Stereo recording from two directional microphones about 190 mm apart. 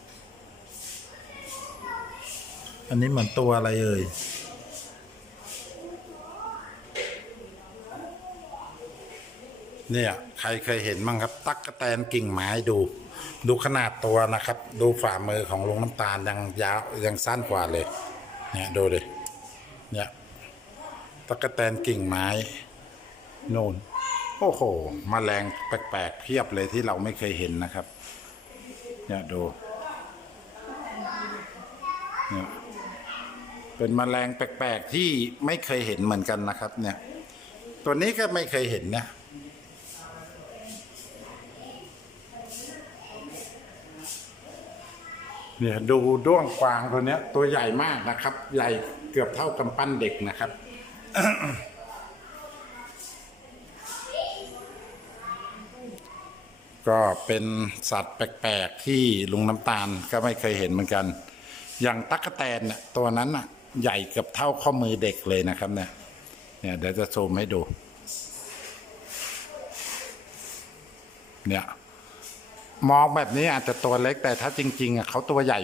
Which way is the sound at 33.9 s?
15° left (ahead or behind).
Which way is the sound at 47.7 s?
35° left (ahead or behind).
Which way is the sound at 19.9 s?
5° left (ahead or behind).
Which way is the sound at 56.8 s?
5° right (ahead or behind).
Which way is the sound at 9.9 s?
5° right (ahead or behind).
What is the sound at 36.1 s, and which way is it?
A man's voice, 20° left (ahead or behind).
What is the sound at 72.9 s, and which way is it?
Speech, 5° left (ahead or behind).